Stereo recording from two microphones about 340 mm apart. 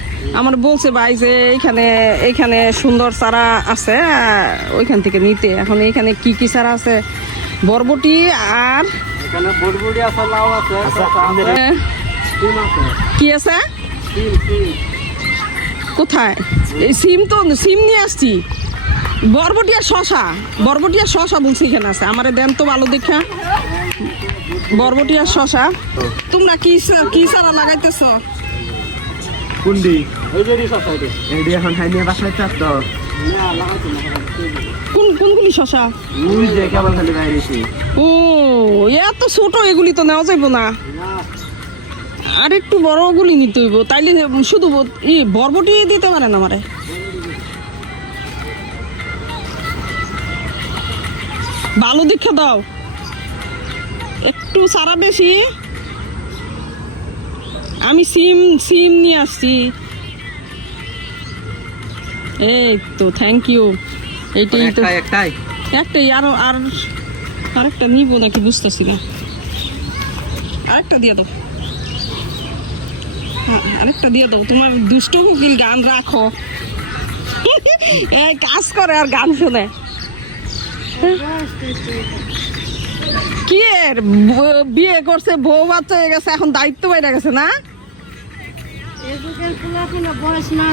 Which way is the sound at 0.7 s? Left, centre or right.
Centre.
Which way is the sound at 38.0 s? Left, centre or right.
Centre.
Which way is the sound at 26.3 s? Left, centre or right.
Right.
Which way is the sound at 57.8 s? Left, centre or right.
Centre.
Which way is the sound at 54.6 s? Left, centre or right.
Right.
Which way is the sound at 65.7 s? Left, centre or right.
Centre.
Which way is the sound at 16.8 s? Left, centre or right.
Centre.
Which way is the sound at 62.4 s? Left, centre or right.
Centre.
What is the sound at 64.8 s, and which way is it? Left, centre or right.
Speech, centre.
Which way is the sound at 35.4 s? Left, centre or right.
Centre.